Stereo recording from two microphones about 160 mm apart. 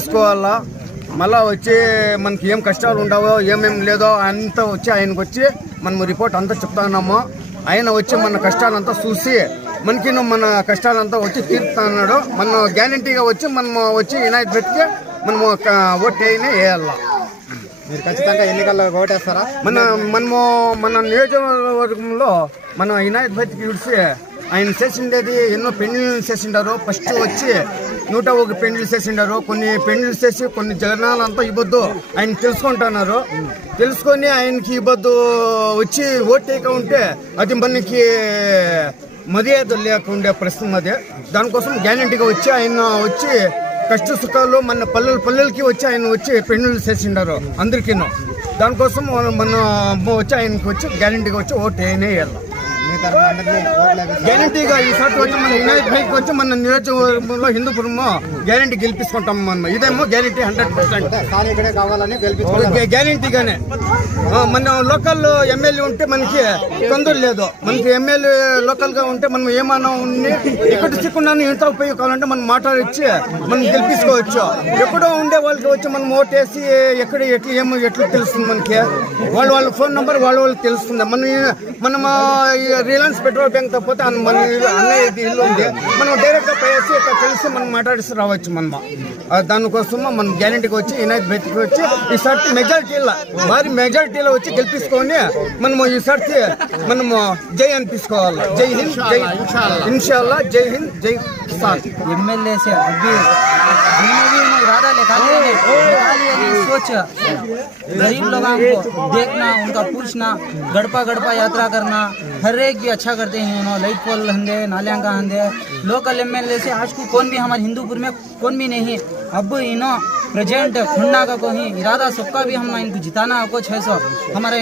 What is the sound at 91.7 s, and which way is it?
Speech, 40° left (ahead or behind).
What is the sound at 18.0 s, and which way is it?
Speech, 45° left (ahead or behind).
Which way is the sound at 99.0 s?
10° right (ahead or behind).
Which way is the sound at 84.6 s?
45° left (ahead or behind).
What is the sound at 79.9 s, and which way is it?
A man's voice, 15° left (ahead or behind).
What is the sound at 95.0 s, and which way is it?
A man's voice, 15° left (ahead or behind).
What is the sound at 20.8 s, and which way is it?
Speech, 15° left (ahead or behind).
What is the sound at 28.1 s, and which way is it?
Speech, 15° left (ahead or behind).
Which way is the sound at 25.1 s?
15° left (ahead or behind).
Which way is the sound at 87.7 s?
10° left (ahead or behind).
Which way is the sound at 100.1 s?
15° left (ahead or behind).